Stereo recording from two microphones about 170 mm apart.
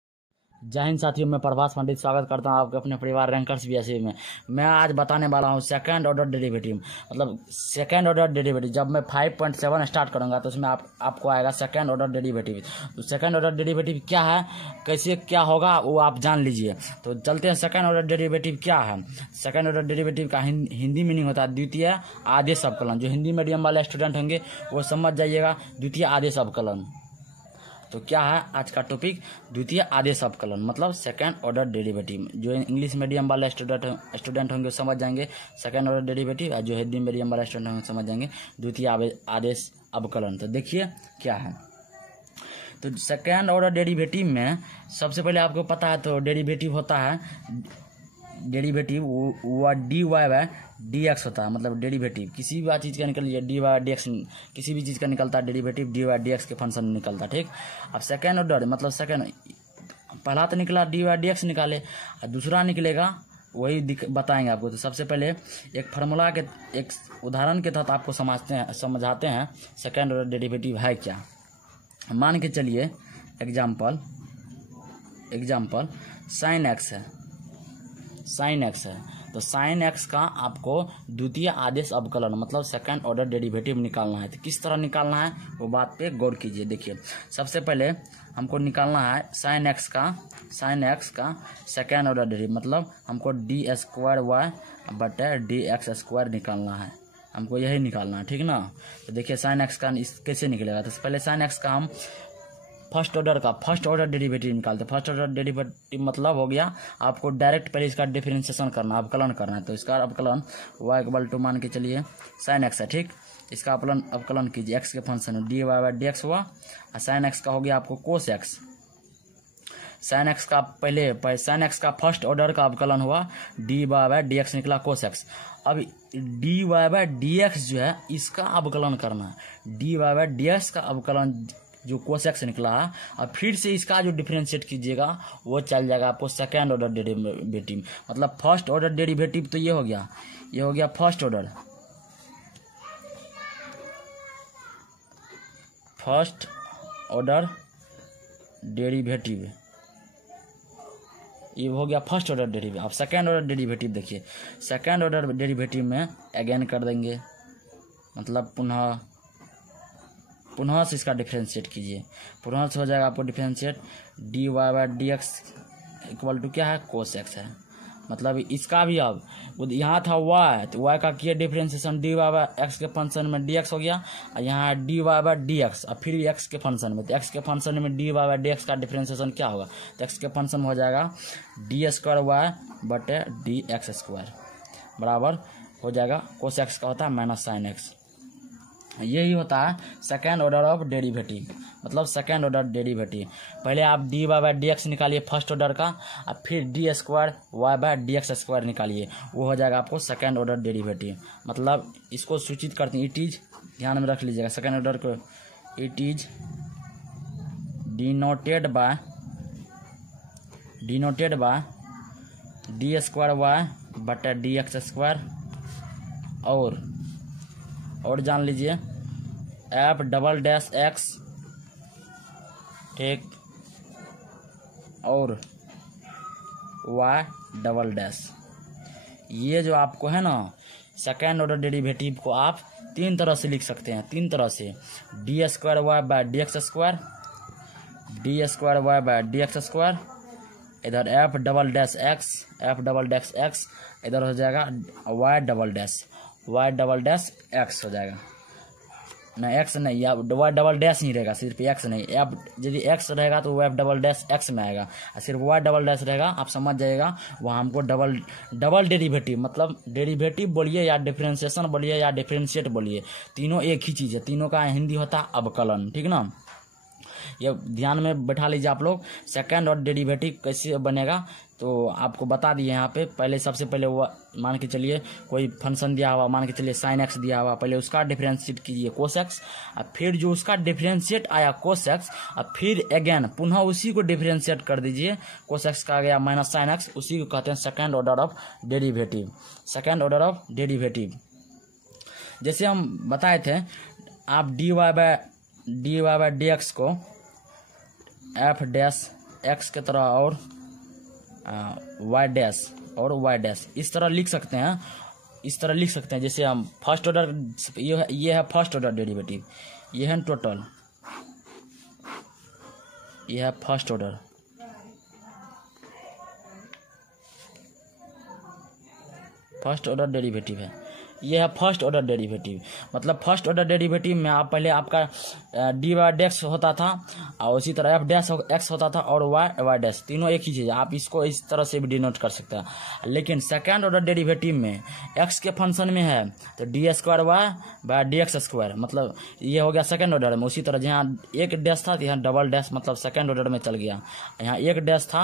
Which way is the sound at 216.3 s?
55° right (ahead or behind).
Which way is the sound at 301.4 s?
55° right (ahead or behind).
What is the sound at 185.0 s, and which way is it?
Speech, 50° right (ahead or behind).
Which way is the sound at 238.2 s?
50° right (ahead or behind).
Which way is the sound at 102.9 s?
45° right (ahead or behind).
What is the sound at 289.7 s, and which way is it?
Speech, 40° right (ahead or behind).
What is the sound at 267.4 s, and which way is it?
Speech, 40° right (ahead or behind).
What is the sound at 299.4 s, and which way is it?
Speech, 50° right (ahead or behind).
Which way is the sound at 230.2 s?
50° right (ahead or behind).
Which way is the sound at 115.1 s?
55° right (ahead or behind).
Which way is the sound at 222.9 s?
45° right (ahead or behind).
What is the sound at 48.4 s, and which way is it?
Speech, 55° right (ahead or behind).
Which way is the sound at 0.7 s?
30° right (ahead or behind).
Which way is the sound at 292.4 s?
45° right (ahead or behind).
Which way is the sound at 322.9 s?
50° right (ahead or behind).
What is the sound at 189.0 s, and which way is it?
Speech, 50° right (ahead or behind).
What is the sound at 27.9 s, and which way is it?
Speech, 40° right (ahead or behind).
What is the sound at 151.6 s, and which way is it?
Speech, 40° right (ahead or behind).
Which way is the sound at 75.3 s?
55° right (ahead or behind).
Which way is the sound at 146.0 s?
50° right (ahead or behind).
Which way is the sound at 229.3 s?
50° right (ahead or behind).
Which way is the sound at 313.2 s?
50° right (ahead or behind).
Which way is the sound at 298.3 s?
50° right (ahead or behind).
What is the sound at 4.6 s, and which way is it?
Speech, 50° right (ahead or behind).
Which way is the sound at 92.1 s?
55° right (ahead or behind).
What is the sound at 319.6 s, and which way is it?
A man's voice, 50° right (ahead or behind).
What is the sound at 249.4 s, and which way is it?
Speech, 55° right (ahead or behind).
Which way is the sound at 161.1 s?
50° right (ahead or behind).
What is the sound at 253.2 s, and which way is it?
Speech, 50° right (ahead or behind).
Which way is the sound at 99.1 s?
60° right (ahead or behind).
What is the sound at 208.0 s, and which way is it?
Speech, 55° right (ahead or behind).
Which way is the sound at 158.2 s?
50° right (ahead or behind).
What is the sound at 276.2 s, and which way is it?
Speech, 45° right (ahead or behind).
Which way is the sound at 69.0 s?
40° right (ahead or behind).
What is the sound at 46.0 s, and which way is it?
Speech, 45° right (ahead or behind).